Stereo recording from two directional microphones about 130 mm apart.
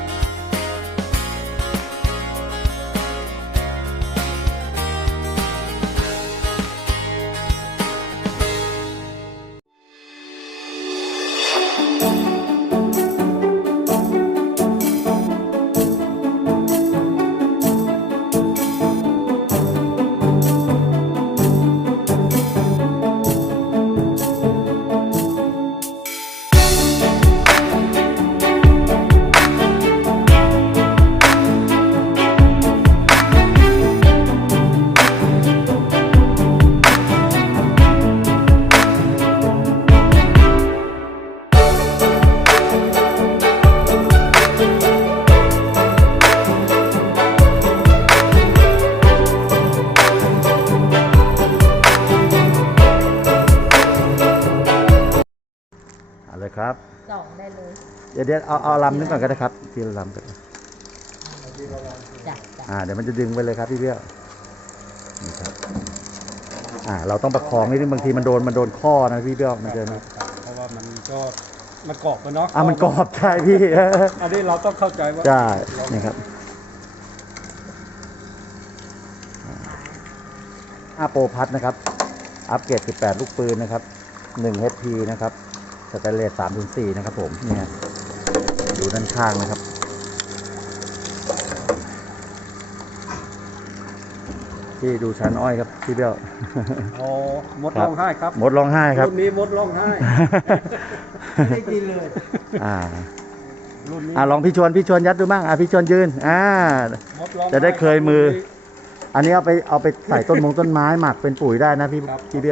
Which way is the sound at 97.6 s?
Centre (ahead or behind).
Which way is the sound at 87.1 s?
10° right (ahead or behind).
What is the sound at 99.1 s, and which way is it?
A man's voice, 90° right.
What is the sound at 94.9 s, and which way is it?
Speech, 10° right (ahead or behind).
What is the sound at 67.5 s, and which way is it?
Speech, 15° left (ahead or behind).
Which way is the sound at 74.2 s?
50° right (ahead or behind).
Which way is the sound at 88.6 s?
20° right (ahead or behind).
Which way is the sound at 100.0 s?
10° left (ahead or behind).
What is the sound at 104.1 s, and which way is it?
A man's voice, 5° right (ahead or behind).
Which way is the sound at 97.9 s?
10° right (ahead or behind).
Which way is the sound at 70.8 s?
15° right (ahead or behind).